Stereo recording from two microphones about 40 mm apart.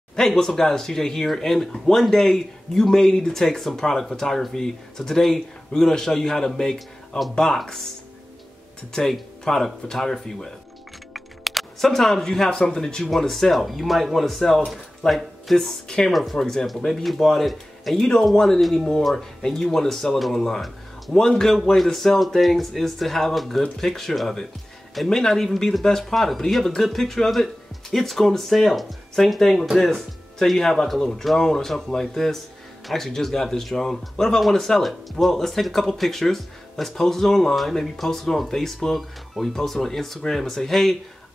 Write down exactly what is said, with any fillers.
Hey, what's up guys, T J here, and one day you may need to take some product photography. So today we're going to show you how to make a box to take product photography with. Sometimes you have something that you want to sell. You might want to sell like this camera, for example. Maybe you bought it and you don't want it anymore and you want to sell it online. One good way to sell things is to have a good picture of it. It may not even be the best product, but if you have a good picture of it, it's going to sell. Same thing with this. Say you have like a little drone or something like this. I actually just got this drone. What if I want to sell it? Well, let's take a couple pictures. Let's post it online. Maybe post it on Facebook or you post it on Instagram and say, hey,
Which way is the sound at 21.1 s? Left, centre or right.
Centre.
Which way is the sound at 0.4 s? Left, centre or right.
Centre.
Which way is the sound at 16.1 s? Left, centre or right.
Centre.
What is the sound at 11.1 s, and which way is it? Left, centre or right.
Speech, centre.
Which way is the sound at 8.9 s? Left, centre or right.
Centre.